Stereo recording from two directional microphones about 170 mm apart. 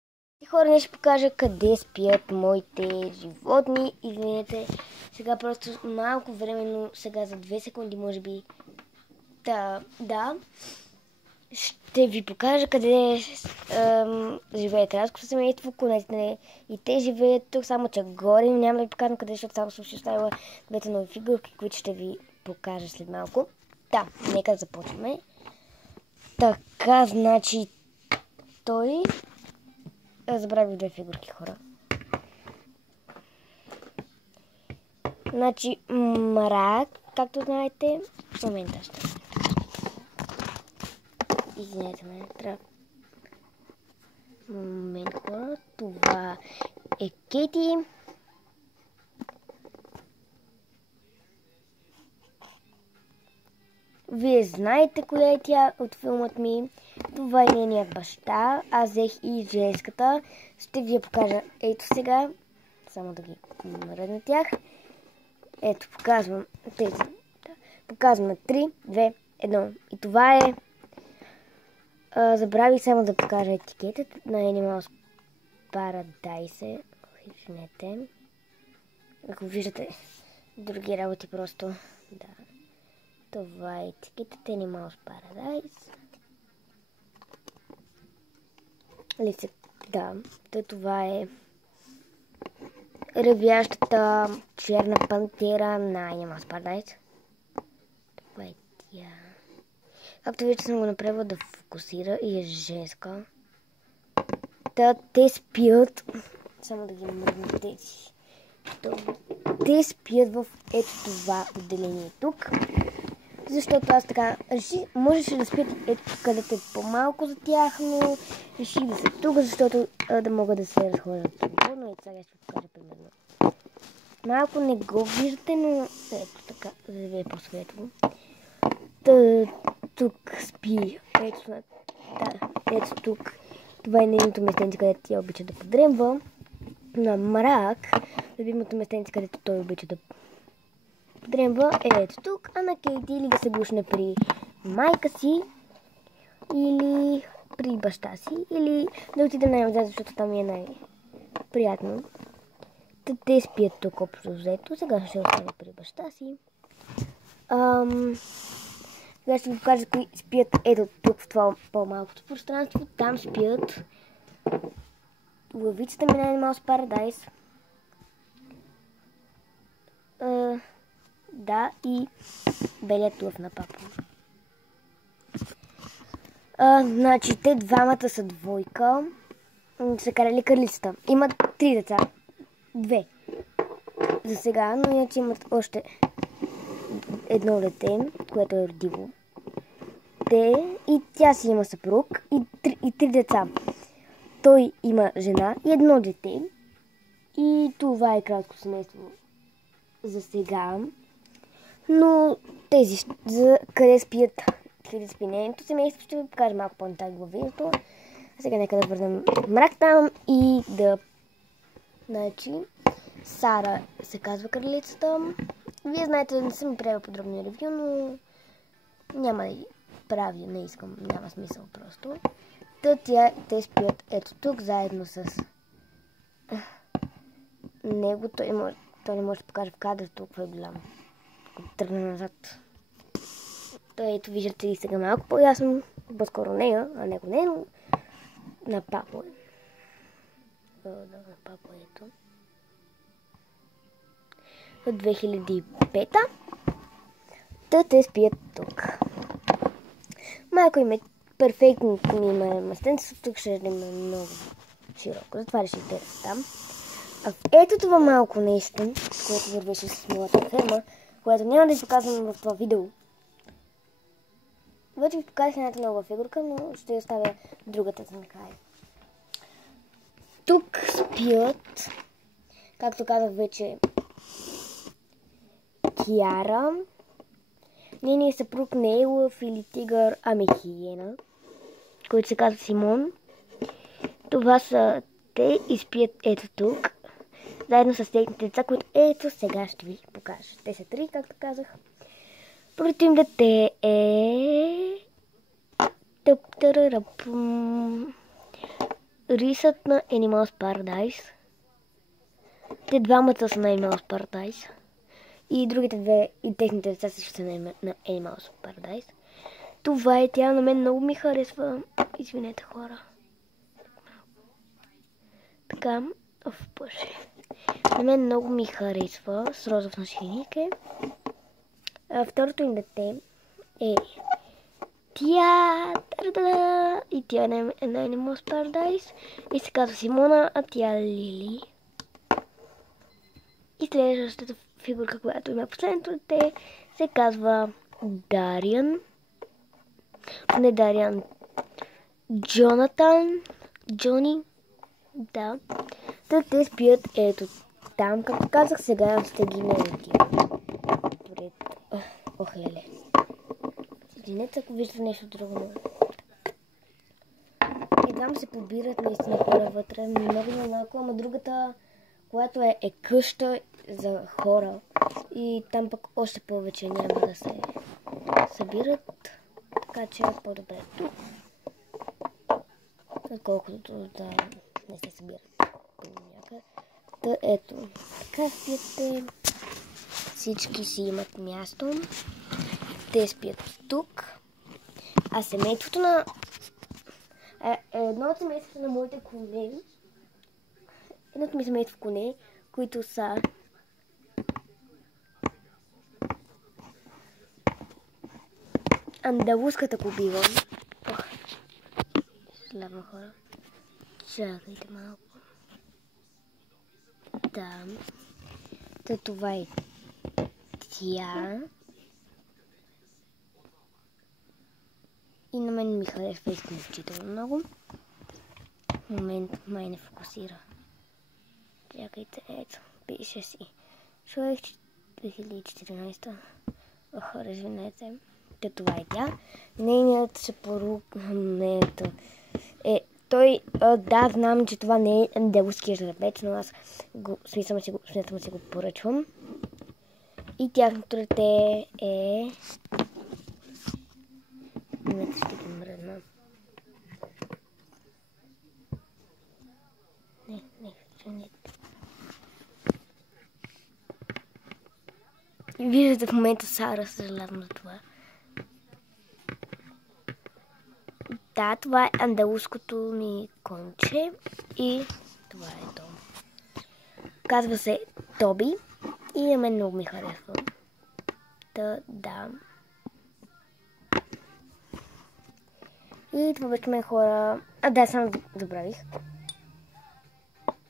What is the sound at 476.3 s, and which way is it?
Speech, 15° left (ahead or behind).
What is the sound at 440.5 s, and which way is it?
A woman's voice, centre (ahead or behind).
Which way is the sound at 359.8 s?
50° right (ahead or behind).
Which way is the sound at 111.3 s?
Centre (ahead or behind).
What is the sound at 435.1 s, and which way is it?
Speech, 10° left (ahead or behind).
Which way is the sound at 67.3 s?
5° right (ahead or behind).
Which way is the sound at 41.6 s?
5° left (ahead or behind).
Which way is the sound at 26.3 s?
5° right (ahead or behind).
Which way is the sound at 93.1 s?
5° right (ahead or behind).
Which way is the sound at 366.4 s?
50° right (ahead or behind).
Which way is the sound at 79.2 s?
10° right (ahead or behind).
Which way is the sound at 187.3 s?
Centre (ahead or behind).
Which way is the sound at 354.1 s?
50° right (ahead or behind).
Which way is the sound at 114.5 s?
20° left (ahead or behind).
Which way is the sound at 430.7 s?
10° left (ahead or behind).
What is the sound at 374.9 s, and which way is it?
Speech, 20° right (ahead or behind).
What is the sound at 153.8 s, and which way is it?
Speech, centre (ahead or behind).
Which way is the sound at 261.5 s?
5° right (ahead or behind).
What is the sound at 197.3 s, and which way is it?
Speech, 25° right (ahead or behind).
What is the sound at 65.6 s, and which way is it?
A child's voice, 10° left (ahead or behind).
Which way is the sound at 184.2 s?
10° left (ahead or behind).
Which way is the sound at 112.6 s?
65° right (ahead or behind).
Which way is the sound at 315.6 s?
5° right (ahead or behind).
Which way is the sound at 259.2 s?
10° right (ahead or behind).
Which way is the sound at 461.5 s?
10° left (ahead or behind).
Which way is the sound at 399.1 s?
Centre (ahead or behind).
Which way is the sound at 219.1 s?
20° left (ahead or behind).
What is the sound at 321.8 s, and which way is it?
Speech, 5° right (ahead or behind).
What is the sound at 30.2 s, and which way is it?
Speech, centre (ahead or behind).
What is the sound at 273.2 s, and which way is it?
Speech, 20° right (ahead or behind).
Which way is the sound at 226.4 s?
15° left (ahead or behind).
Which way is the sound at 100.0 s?
10° right (ahead or behind).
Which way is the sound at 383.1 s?
Centre (ahead or behind).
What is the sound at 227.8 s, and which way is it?
Speech, 15° left (ahead or behind).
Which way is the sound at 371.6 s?
10° right (ahead or behind).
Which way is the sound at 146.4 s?
5° left (ahead or behind).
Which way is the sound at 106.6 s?
30° left (ahead or behind).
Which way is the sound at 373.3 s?
50° right (ahead or behind).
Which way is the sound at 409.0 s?
10° left (ahead or behind).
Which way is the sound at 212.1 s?
20° left (ahead or behind).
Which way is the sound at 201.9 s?
25° right (ahead or behind).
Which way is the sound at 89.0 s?
15° right (ahead or behind).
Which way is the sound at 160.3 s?
5° right (ahead or behind).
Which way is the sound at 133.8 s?
5° right (ahead or behind).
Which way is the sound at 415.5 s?
15° left (ahead or behind).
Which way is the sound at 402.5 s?
5° left (ahead or behind).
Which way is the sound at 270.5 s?
35° right (ahead or behind).